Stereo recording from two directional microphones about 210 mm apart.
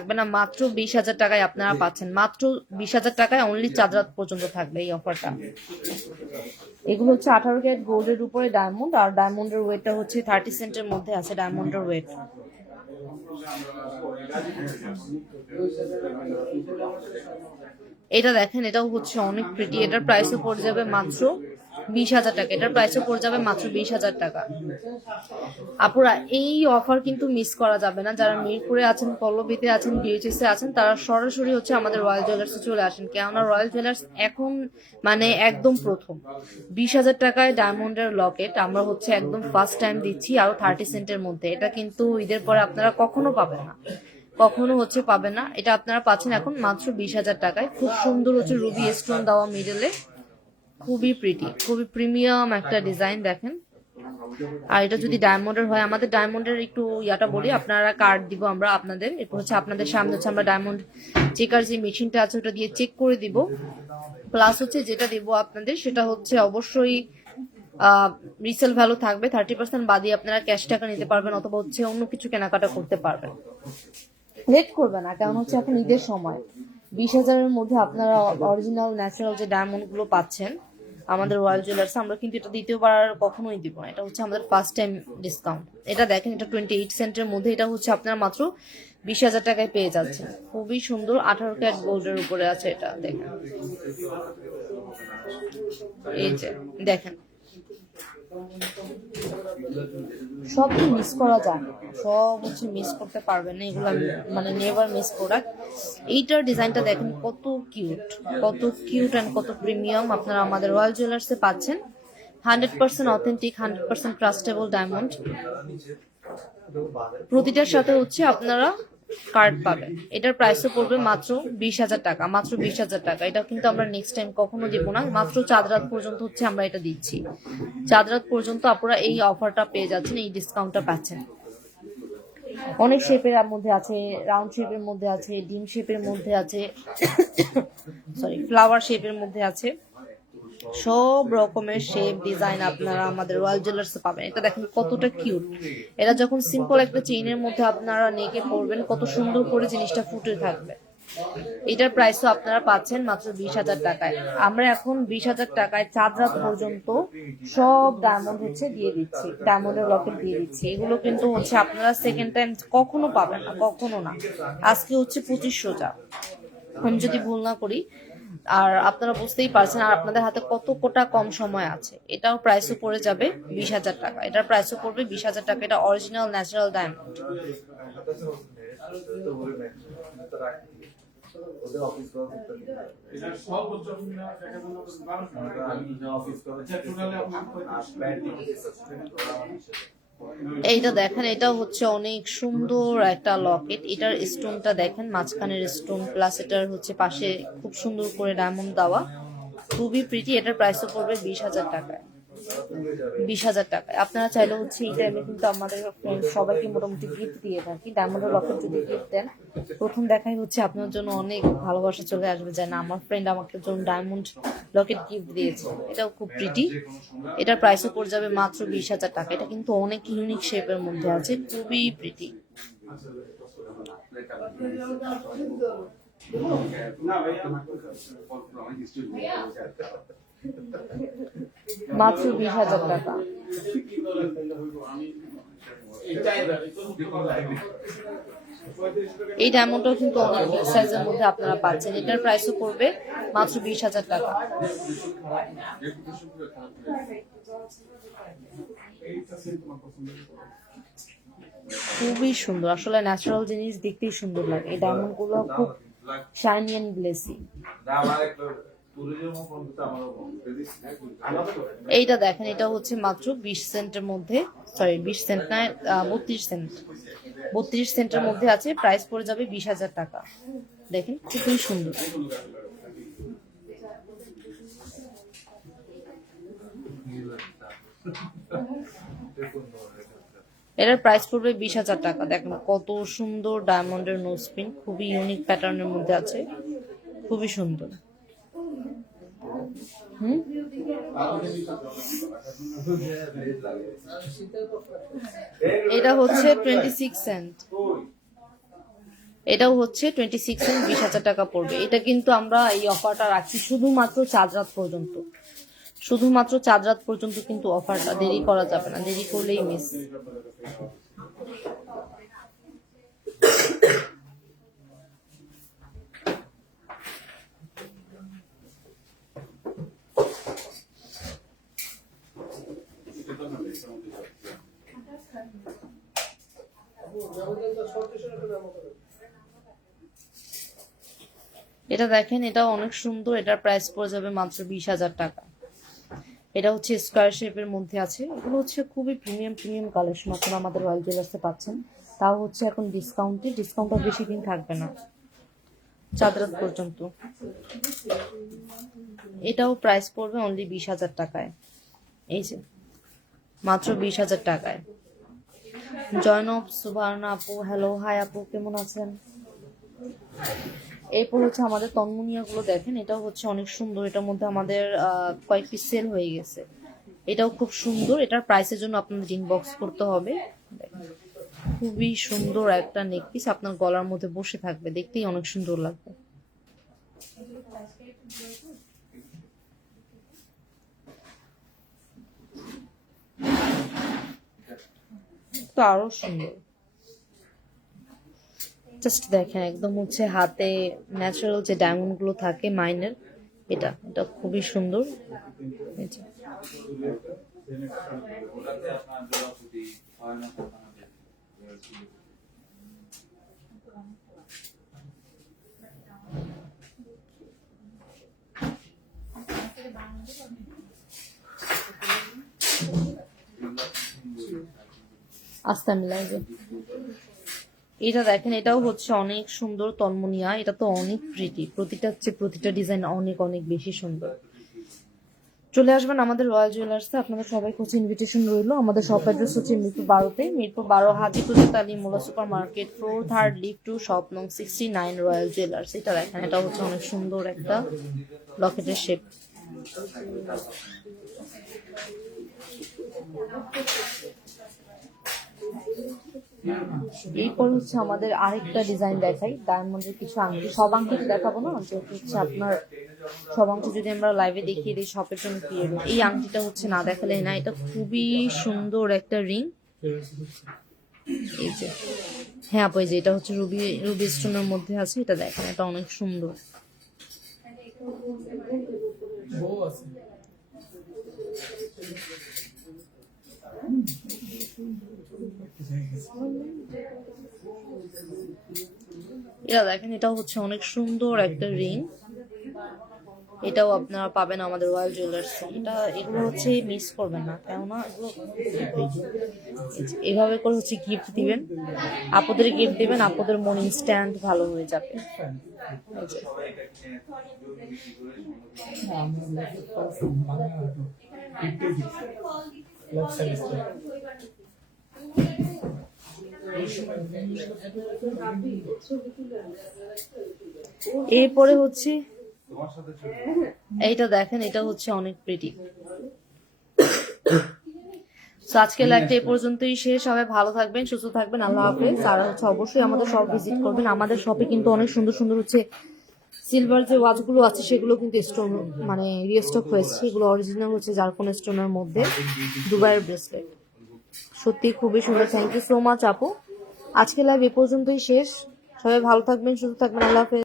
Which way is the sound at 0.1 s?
5° right (ahead or behind).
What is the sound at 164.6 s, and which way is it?
A woman's voice, centre (ahead or behind).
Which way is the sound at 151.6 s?
Centre (ahead or behind).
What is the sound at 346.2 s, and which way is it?
Speech, centre (ahead or behind).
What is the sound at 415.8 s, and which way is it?
A woman's voice, 20° right (ahead or behind).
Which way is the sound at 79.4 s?
Centre (ahead or behind).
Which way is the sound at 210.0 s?
10° right (ahead or behind).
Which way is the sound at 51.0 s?
5° right (ahead or behind).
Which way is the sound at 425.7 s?
Centre (ahead or behind).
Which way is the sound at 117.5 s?
Centre (ahead or behind).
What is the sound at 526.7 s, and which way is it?
A woman's voice, 25° left (ahead or behind).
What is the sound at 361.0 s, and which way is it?
Speech, 15° right (ahead or behind).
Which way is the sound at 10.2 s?
Centre (ahead or behind).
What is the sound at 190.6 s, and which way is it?
Speech, centre (ahead or behind).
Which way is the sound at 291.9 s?
15° right (ahead or behind).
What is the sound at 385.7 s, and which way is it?
A woman's voice, 5° left (ahead or behind).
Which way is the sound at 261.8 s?
Centre (ahead or behind).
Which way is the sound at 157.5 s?
15° right (ahead or behind).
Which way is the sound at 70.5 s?
5° right (ahead or behind).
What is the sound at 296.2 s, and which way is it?
Speech, centre (ahead or behind).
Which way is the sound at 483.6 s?
Centre (ahead or behind).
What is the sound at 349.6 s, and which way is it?
Speech, centre (ahead or behind).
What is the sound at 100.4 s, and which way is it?
Speech, 15° right (ahead or behind).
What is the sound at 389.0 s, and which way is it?
A woman's voice, centre (ahead or behind).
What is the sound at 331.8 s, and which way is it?
Speech, centre (ahead or behind).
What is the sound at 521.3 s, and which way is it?
A woman's voice, 15° left (ahead or behind).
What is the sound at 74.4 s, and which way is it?
Speech, 15° right (ahead or behind).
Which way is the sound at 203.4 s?
Centre (ahead or behind).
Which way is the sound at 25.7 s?
Centre (ahead or behind).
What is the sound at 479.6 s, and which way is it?
Speech, 5° left (ahead or behind).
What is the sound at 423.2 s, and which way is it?
A woman's voice, 5° right (ahead or behind).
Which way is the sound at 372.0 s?
Centre (ahead or behind).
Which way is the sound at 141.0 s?
5° left (ahead or behind).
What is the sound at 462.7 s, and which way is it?
A woman's voice, 5° left (ahead or behind).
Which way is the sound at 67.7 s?
5° right (ahead or behind).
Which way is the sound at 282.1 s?
Centre (ahead or behind).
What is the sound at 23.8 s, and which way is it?
A woman's voice, 5° right (ahead or behind).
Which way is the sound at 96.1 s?
Centre (ahead or behind).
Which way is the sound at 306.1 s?
Centre (ahead or behind).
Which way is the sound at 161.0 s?
Centre (ahead or behind).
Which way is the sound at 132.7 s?
10° right (ahead or behind).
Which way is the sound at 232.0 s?
10° right (ahead or behind).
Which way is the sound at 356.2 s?
Centre (ahead or behind).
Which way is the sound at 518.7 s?
Centre (ahead or behind).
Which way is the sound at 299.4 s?
Centre (ahead or behind).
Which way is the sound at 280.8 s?
Centre (ahead or behind).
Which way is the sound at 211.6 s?
Centre (ahead or behind).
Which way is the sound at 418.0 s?
Centre (ahead or behind).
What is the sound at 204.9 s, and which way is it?
Speech, 10° right (ahead or behind).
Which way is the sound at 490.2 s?
5° right (ahead or behind).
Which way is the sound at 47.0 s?
5° right (ahead or behind).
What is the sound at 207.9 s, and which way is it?
Speech, 10° right (ahead or behind).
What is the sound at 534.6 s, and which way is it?
A woman's voice, 10° left (ahead or behind).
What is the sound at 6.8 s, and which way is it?
A woman's voice, 10° right (ahead or behind).